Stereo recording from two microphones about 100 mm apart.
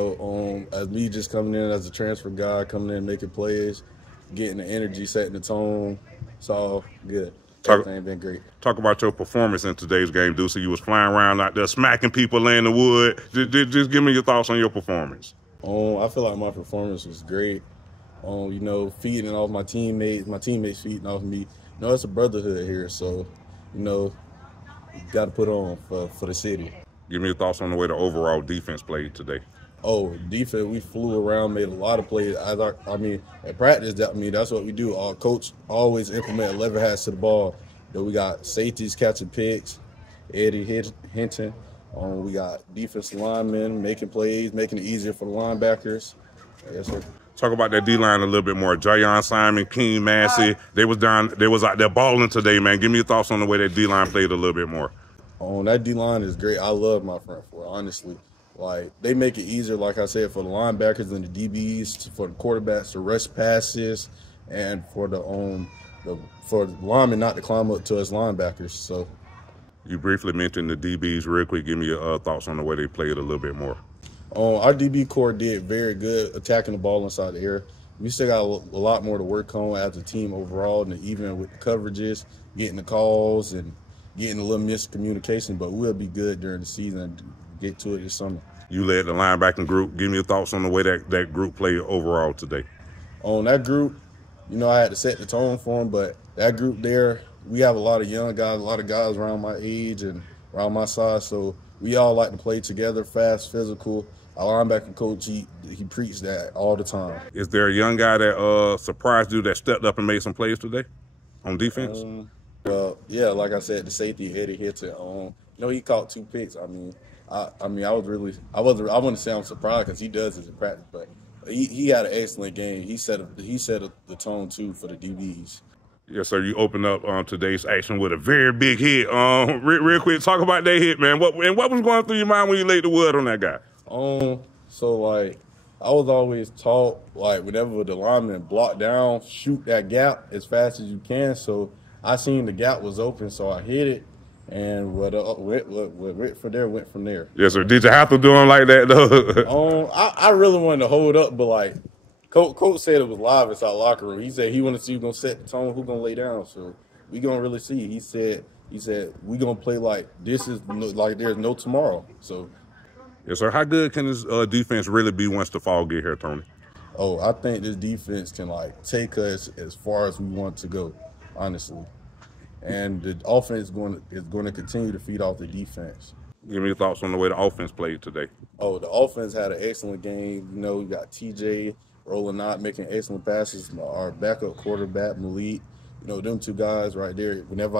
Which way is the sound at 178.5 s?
55° left (ahead or behind).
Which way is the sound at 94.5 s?
55° left (ahead or behind).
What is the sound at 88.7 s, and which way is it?
Speech, 25° left (ahead or behind).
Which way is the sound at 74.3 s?
65° left (ahead or behind).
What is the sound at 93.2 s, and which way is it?
Speech, 65° left (ahead or behind).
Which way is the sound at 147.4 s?
10° left (ahead or behind).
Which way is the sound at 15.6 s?
85° left.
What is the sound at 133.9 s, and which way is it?
Speech, 65° left (ahead or behind).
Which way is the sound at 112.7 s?
60° left (ahead or behind).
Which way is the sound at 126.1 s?
15° left (ahead or behind).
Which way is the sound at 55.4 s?
70° left (ahead or behind).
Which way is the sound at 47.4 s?
20° left (ahead or behind).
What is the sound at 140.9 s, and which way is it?
Speech, 55° left (ahead or behind).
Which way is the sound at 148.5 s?
5° left (ahead or behind).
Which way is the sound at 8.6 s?
15° left (ahead or behind).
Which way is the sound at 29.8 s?
60° left (ahead or behind).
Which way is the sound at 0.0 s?
65° left (ahead or behind).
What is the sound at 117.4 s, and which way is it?
Speech, 50° left (ahead or behind).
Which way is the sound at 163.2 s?
20° left (ahead or behind).